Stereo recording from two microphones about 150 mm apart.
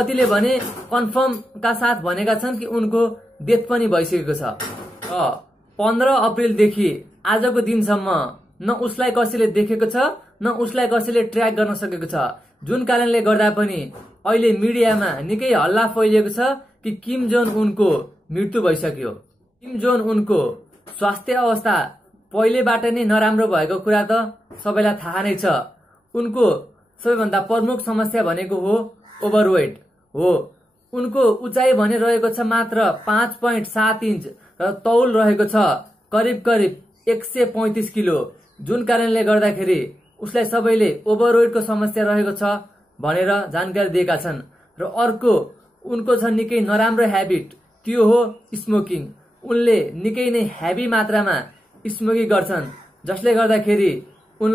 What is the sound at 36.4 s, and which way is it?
A man's voice, centre (ahead or behind).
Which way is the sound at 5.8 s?
5° left (ahead or behind).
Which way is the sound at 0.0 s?
Centre (ahead or behind).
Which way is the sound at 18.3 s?
5° left (ahead or behind).